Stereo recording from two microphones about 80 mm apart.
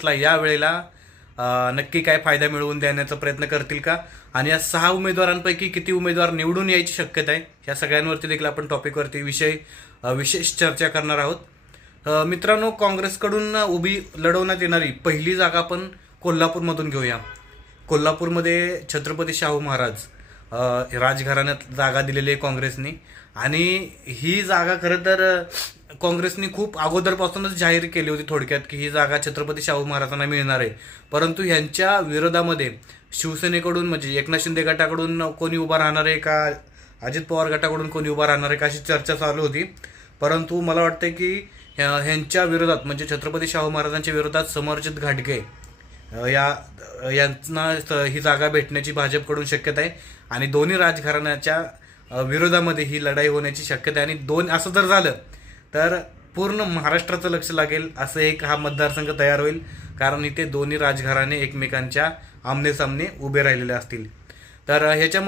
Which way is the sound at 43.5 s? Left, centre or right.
Right.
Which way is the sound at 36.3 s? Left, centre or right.
Right.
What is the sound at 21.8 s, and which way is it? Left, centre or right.
A man's voice, right.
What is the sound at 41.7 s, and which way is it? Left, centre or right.
A man's voice, right.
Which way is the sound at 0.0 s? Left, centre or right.
Right.